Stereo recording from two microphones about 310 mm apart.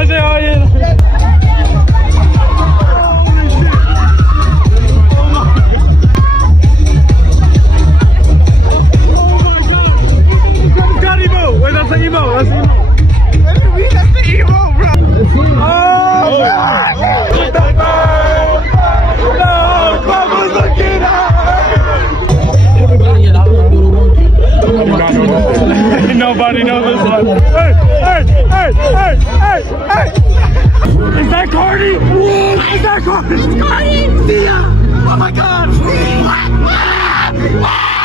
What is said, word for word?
Nobody knows this one. Hey, hey, hey, hey, hey, hey! Is that Cardi? Is that Cardi? Cardi? Yeah! Oh my God! What?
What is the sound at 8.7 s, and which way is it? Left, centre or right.
Music, left.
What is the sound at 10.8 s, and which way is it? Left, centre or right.
Music, centre.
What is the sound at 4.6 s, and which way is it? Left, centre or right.
Music, centre.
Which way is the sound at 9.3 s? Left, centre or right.
Centre.